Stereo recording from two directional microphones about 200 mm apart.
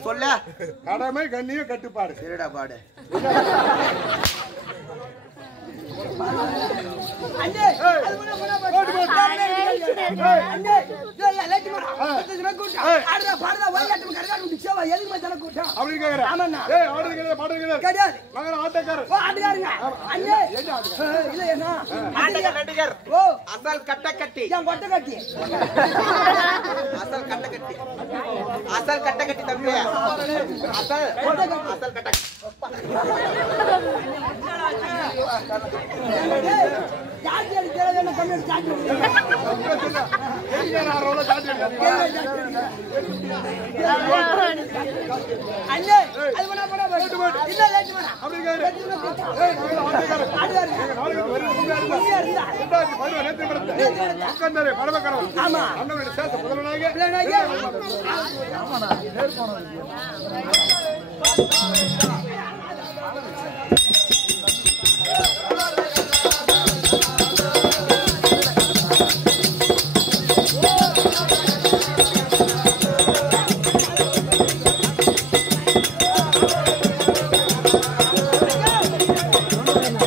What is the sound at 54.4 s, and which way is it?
Speech, 5° right (ahead or behind).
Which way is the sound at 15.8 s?
5° left (ahead or behind).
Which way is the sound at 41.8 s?
10° left (ahead or behind).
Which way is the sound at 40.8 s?
5° right (ahead or behind).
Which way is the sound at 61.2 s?
Centre (ahead or behind).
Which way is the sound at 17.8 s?
10° right (ahead or behind).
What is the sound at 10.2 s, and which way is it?
Speech, 10° right (ahead or behind).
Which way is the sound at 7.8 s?
5° left (ahead or behind).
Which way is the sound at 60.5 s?
Centre (ahead or behind).